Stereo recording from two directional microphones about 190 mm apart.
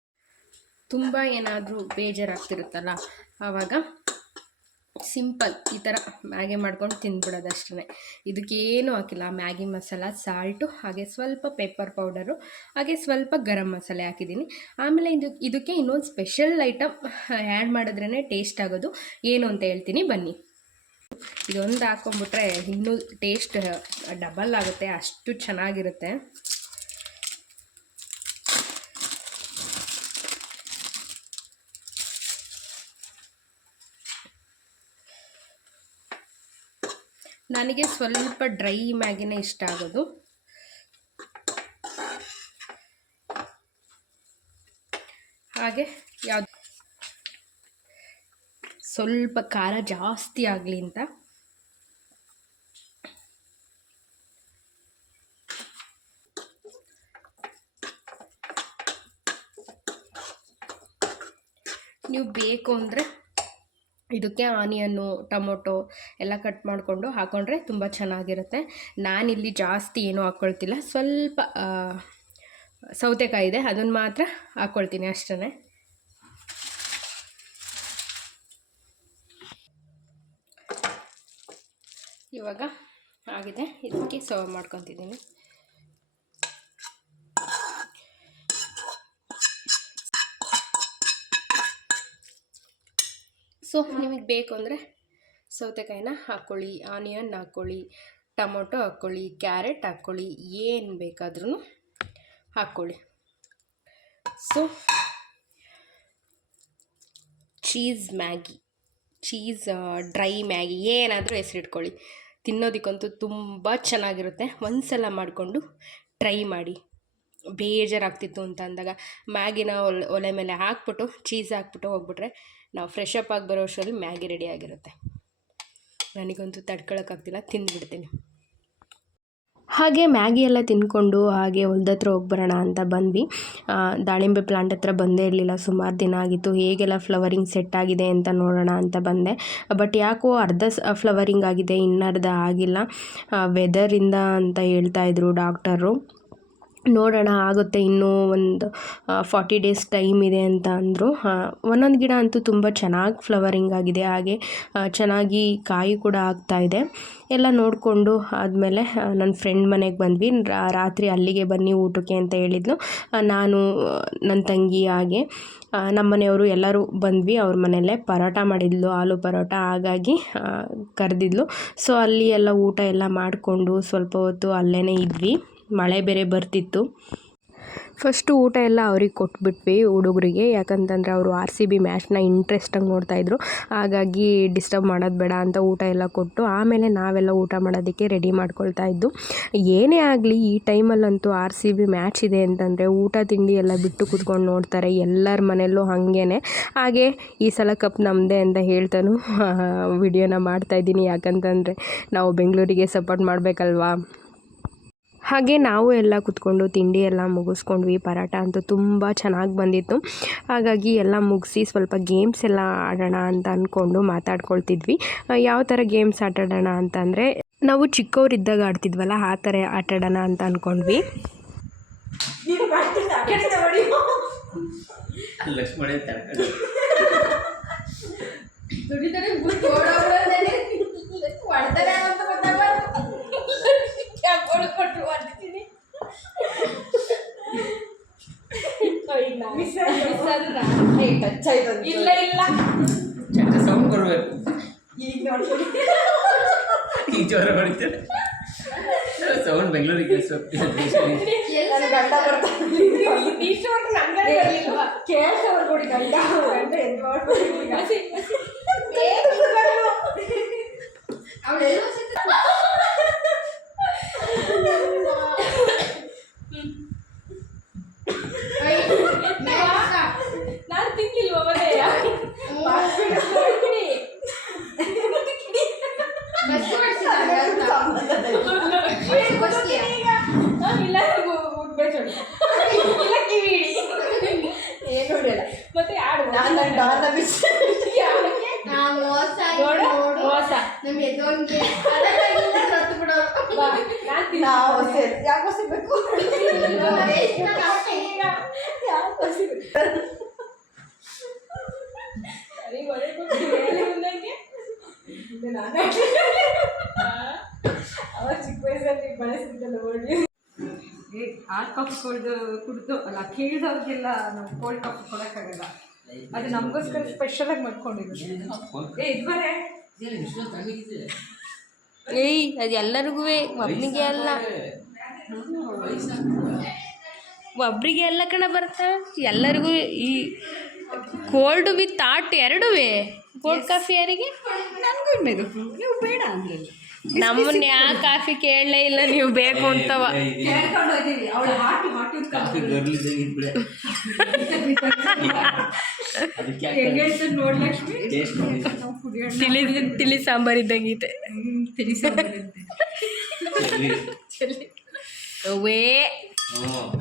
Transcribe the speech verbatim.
ತುಂಬ ಏನಾದರೂ ಬೇಜಾರಾಗ್ತಿರುತ್ತಲ್ಲ ಆವಾಗ ಸಿಂಪಲ್ ಈ ಥರ ಮ್ಯಾಗಿ ಮಾಡ್ಕೊಂಡು ತಿಂದ್ಬಿಡೋದು ಅಷ್ಟೇ. ಇದಕ್ಕೇನು ಹಾಕಿಲ್ಲ, ಮ್ಯಾಗಿ ಮಸಾಲ, ಸಾಲ್ಟು, ಹಾಗೆ ಸ್ವಲ್ಪ ಪೆಪ್ಪರ್ ಪೌಡರು, ಹಾಗೆ ಸ್ವಲ್ಪ ಗರಂ ಮಸಾಲೆ ಹಾಕಿದ್ದೀನಿ. ಆಮೇಲೆ ಇದು ಇದಕ್ಕೆ ಇನ್ನೊಂದು ಸ್ಪೆಷಲ್ ಐಟಮ್ ಆ್ಯಡ್ ಮಾಡಿದ್ರೇ ಟೇಸ್ಟ್ ಆಗೋದು, ಏನು ಅಂತ ಹೇಳ್ತೀನಿ ಬನ್ನಿ. ಇದೊಂದು ಹಾಕ್ಕೊಂಬಿಟ್ರೆ ಇನ್ನೂ ಟೇಸ್ಟ್ ಡಬಲ್ ಆಗುತ್ತೆ, ಅಷ್ಟು ಚೆನ್ನಾಗಿರುತ್ತೆ. ನನಗೆ ಸ್ವಲ್ಪ ಡ್ರೈ ಮ್ಯಾಗಿನೇ ಇಷ್ಟ ಆಗೋದು. ಹಾಗೆ ಯಾವ್ದು ಸ್ವಲ್ಪ ಖಾರ ಜಾಸ್ತಿ ಆಗಲಿ ಅಂತ ನೀವು ಬೇಕು ಅಂದರೆ ಇದಕ್ಕೆ ಆನಿಯನ್ನು, ಟೊಮೊಟೊ ಎಲ್ಲ ಕಟ್ ಮಾಡಿಕೊಂಡು ಹಾಕ್ಕೊಂಡ್ರೆ ತುಂಬ ಚೆನ್ನಾಗಿರುತ್ತೆ. ನಾನಿಲ್ಲಿ ಜಾಸ್ತಿ ಏನೂ ಹಾಕ್ಕೊಳ್ತಿಲ್ಲ, ಸ್ವಲ್ಪ ಸೌತೆಕಾಯಿ ಇದೆ ಅದನ್ನು ಮಾತ್ರ ಹಾಕ್ಕೊಳ್ತೀನಿ ಅಷ್ಟೇ. ಇವಾಗ ಆಗಿದೆ, ಇದಕ್ಕೆ ಸರ್ವ್ ಮಾಡ್ಕೊತಿದ್ದೀನಿ. ಸೊ ನಿಮಗೆ ಬೇಕು ಅಂದರೆ ಸೌತೆಕಾಯಿನ ಹಾಕ್ಕೊಳ್ಳಿ, ಆನಿಯನ್ ಹಾಕ್ಕೊಳ್ಳಿ, ಟೊಮೊಟೊ ಹಾಕ್ಕೊಳ್ಳಿ, ಕ್ಯಾರೆಟ್ ಹಾಕ್ಕೊಳ್ಳಿ, ಏನು ಬೇಕಾದ್ರೂ ಹಾಕ್ಕೊಳ್ಳಿ. So cheese Maggi, cheese dry Maggi ಏನಾದರೂ ಹೆಸರಿಟ್ಕೊಳ್ಳಿ, ತಿನ್ನೋದಕ್ಕಂತೂ ತುಂಬ ಚೆನ್ನಾಗಿರುತ್ತೆ. ಒಂದು ಸಲ ಮಾಡಿಕೊಂಡು ಟ್ರೈ ಮಾಡಿ. ಬೇಜಾರಾಗ್ತಿತ್ತು ಅಂತ ಅಂದಾಗ ಮ್ಯಾಗಿನ ಒಲೆ ಒಲೆ ಮೇಲೆ ಹಾಕ್ಬಿಟ್ಟು ಚೀಸ್ ಹಾಕ್ಬಿಟ್ಟು ಹೋಗ್ಬಿಟ್ರೆ ನಾವು ಫ್ರೆಶ್ ಅಪ್ ಆಗಿ ಬರೋ ಅಷ್ಟರಲ್ಲಿ ಮ್ಯಾಗಿ ರೆಡಿ ಆಗಿರುತ್ತೆ. ನನಗಂತೂ ತಡ್ಕೊಳಕ್ಕಾಗ್ತಿಲ್ಲ, ತಿಂದುಬಿಡ್ತೀನಿ. ಹಾಗೆ ಮ್ಯಾಗಿ ಎಲ್ಲ ತಿಂದ್ಕೊಂಡು ಹಾಗೆ ಹೊಲ್ದ ಹತ್ರ ಹೋಗಿ ಬರೋಣ ಅಂತ ಬಂದ್ವಿ. ದಾಳಿಂಬೆ ಪ್ಲಾಂಟ್ ಹತ್ರ ಬಂದೇ ಇರಲಿಲ್ಲ, ಸುಮಾರು ದಿನ ಆಗಿತ್ತು. ಹೇಗೆಲ್ಲ ಫ್ಲವರಿಂಗ್ ಸೆಟ್ ಆಗಿದೆ ಅಂತ ನೋಡೋಣ ಅಂತ ಬಂದೆ. ಬಟ್ ಯಾಕೋ ಅರ್ಧ ಫ್ಲವರಿಂಗ್ ಆಗಿದೆ, ಇನ್ನರ್ಧ ಆಗಿಲ್ಲ. ವೆದರಿಂದ ಅಂತ ಹೇಳ್ತಾಯಿದ್ರು ಡಾಕ್ಟರು. ನೋಡೋಣ ಆಗುತ್ತೆ, ಇನ್ನೂ ಒಂದು ಫಾರ್ಟಿ ಡೇಸ್ ಟೈಮ್ ಇದೆ ಅಂತ ಅಂದರು. ಒಂದೊಂದು ಗಿಡ ಅಂತೂ ತುಂಬ ಚೆನ್ನಾಗಿ ಫ್ಲವರಿಂಗ್ ಆಗಿದೆ, ಹಾಗೆ ಚೆನ್ನಾಗಿ ಕಾಯಿ ಕೂಡ ಆಗ್ತಾಯಿದೆ. ಎಲ್ಲ ನೋಡಿಕೊಂಡು ಆದಮೇಲೆ ನನ್ನ ಫ್ರೆಂಡ್ ಮನೆಗೆ ಬಂದ್ವಿ. ರಾತ್ರಿ ಅಲ್ಲಿಗೆ ಬನ್ನಿ ಊಟಕ್ಕೆ ಅಂತ ಹೇಳಿದ್ಲು. ನಾನು, ನನ್ನ ತಂಗಿ, ಹಾಗೆ ನಮ್ಮ ಮನೆಯವರು ಎಲ್ಲರೂ ಬಂದ್ವಿ. ಅವ್ರ ಮನೆಯಲ್ಲೇ ಪರೋಟ ಮಾಡಿದ್ಲು, ಆಲೂ ಪರೋಟ, ಹಾಗಾಗಿ ಕರೆದಿದ್ಲು. ಸೊ ಅಲ್ಲಿ ಎಲ್ಲ ಊಟ ಎಲ್ಲ ಮಾಡಿಕೊಂಡು ಸ್ವಲ್ಪ ಹೊತ್ತು ಅಲ್ಲೇ ಇದ್ವಿ. ಮಳೆ ಬೇರೆ ಬರ್ತಿತ್ತು. ಫಸ್ಟು ಊಟ ಎಲ್ಲ ಅವ್ರಿಗೆ ಕೊಟ್ಬಿಟ್ವಿ ಹುಡುಗರಿಗೆ, ಯಾಕಂತಂದರೆ ಅವರು ಆರ್ ಸಿ ಬಿ ಮ್ಯಾಚ್ನ ಇಂಟ್ರೆಸ್ಟಾಗಿ ನೋಡ್ತಾಯಿದ್ರು. ಹಾಗಾಗಿ ಡಿಸ್ಟರ್ಬ್ ಮಾಡೋದು ಬೇಡ ಅಂತ ಊಟ ಎಲ್ಲ ಕೊಟ್ಟು ಆಮೇಲೆ ನಾವೆಲ್ಲ ಊಟ ಮಾಡೋದಕ್ಕೆ ರೆಡಿ ಮಾಡ್ಕೊಳ್ತಾ ಇದ್ದು. ಏನೇ ಆಗಲಿ ಈ ಟೈಮಲ್ಲಂತೂ ಆರ್ ಸಿ ಬಿ ಮ್ಯಾಚ್ ಇದೆ ಅಂತಂದರೆ ಊಟ ತಿಂಡಿ ಎಲ್ಲ ಬಿಟ್ಟು ಕೂತ್ಕೊಂಡು ನೋಡ್ತಾರೆ. ಎಲ್ಲರ ಮನೆಯಲ್ಲೂ ಹಾಗೇ. ಹಾಗೆ ಈ ಸಲ ಕಪ್ ನಮ್ಮದೇ ಅಂತ ಹೇಳ್ತಾನು ವಿಡಿಯೋನ ಮಾಡ್ತಾಯಿದ್ದೀನಿ. ಯಾಕಂತಂದರೆ ನಾವು ಬೆಂಗಳೂರಿಗೆ ಸಪೋರ್ಟ್ ಮಾಡಬೇಕಲ್ವಾ. ಹಾಗೆ ನಾವು ಎಲ್ಲ ಕೂತ್ಕೊಂಡು ತಿಂಡಿ ಎಲ್ಲ ಮುಗಿಸ್ಕೊಂಡ್ವಿ. ಪರಾಟ ಅಂತೂ ತುಂಬ ಚೆನ್ನಾಗಿ ಬಂದಿತ್ತು. ಹಾಗಾಗಿ ಎಲ್ಲ ಮುಗಿಸಿ ಸ್ವಲ್ಪ ಗೇಮ್ಸ್ ಎಲ್ಲ ಆಡೋಣ ಅಂತ ಅಂದ್ಕೊಂಡು ಮಾತಾಡ್ಕೊಳ್ತಿದ್ವಿ. ಯಾವ ಥರ ಗೇಮ್ಸ್ ಆಟಾಡೋಣ ಅಂತಂದರೆ ನಾವು ಚಿಕ್ಕವರಿದ್ದಾಗ ಆಡ್ತಿದ್ವಲ್ಲ ಆ ಥರ ಆಟಾಡೋಣ ಅಂತ ಅಂದ್ಕೊಂಡ್ವಿ. ಇಲ್ಲ ಇಲ್ಲ ಸೌಂಡ್ ಬರಬೇಕು. ಈಗ ನೋಡಿ ಈ ಜೋರ ಹೊಡಿತಾರೆ ಸೌಂಡ್ ಬೆಂಗಳೂರಿಗೆ ನಾನು ತಿನ್ಲಿಲ್ವ ಮನೆಯ ಮತ್ತೆ ಆಡು ಅವ ಚಿಕ್ಕ ವಯಸ್ಸಲ್ಲಿ ಬಳಸಿದ್ದಲ್ಲ ನೋಡಿ ಆ ಕಪ್ ಕೊಡ್ದು ಕುಡ್ದು ಅಲ್ಲ ಕೇಳಿದವ್ರಿಗೆಲ್ಲ ನಾವು ಕೋಲ್ಡ್ ಕಪ್ ಕೊಡೋಕ್ಕಾಗಲ್ಲ. ಅದು ನಮಗೋಸ್ಕರ ಸ್ಪೆಷಲಾಗಿ ಮಾಡ್ಕೊಂಡಿದ್ದೀವಿ. ಏ ಇದ್ವರೆ ಏಯ್ ಅದು ಎಲ್ಲರಿಗೂ ಒಬ್ಬನಿಗೆ ಅಲ್ಲ ಒಬ್ಬರಿಗೆ ಎಲ್ಲ ಕಣ ಬರ್ತಾ ಎಲ್ಲರಿಗೂ ಈ ಕೋಲ್ಡ್ ವಿತ್ ಹಾಟ್ ಎರಡೂ ಕೋಲ್ಡ್ ಕಾಫಿ ಯಾರಿಗೆ ನನಗೂ ಬೇಕು. ನೀವು ಬೇಡ ಅಂದ್ರೆ ನಮ್ಮನ್ನ ಯಾ ಕಾಫಿ ಕೇಳಲೇ ಇಲ್ಲ. ನೀವು ಬೇಕು ಅಂತವ ತಿಳಿ ತಿಳಿ ಸಾಂಬಾರು ಇದ್ದಂಗೈತೆ. ತಿಳಿ ಸಾಂಬಾರು ವೇ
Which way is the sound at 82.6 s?
15° right (ahead or behind).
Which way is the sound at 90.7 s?
30° right (ahead or behind).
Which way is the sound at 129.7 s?
15° left (ahead or behind).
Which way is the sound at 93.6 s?
50° right (ahead or behind).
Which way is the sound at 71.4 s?
40° right (ahead or behind).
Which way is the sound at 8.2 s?
70° right (ahead or behind).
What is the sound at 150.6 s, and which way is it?
Speech, 10° left (ahead or behind).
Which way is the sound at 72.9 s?
55° right (ahead or behind).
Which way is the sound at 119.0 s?
45° right (ahead or behind).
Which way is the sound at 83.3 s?
35° right (ahead or behind).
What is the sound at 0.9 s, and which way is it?
Speech, 90° right.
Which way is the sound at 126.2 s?
45° right (ahead or behind).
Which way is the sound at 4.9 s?
90° right.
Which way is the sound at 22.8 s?
55° right (ahead or behind).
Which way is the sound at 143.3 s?
15° left (ahead or behind).